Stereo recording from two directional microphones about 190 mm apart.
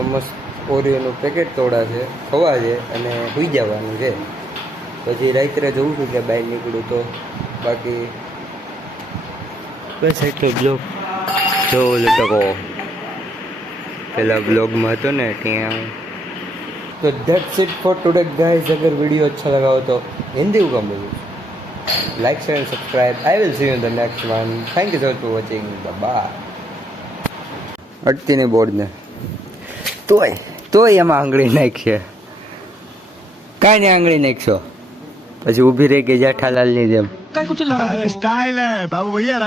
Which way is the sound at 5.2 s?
20° right (ahead or behind).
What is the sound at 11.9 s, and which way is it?
Speech, centre (ahead or behind).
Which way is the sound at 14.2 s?
15° right (ahead or behind).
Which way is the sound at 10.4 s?
45° right (ahead or behind).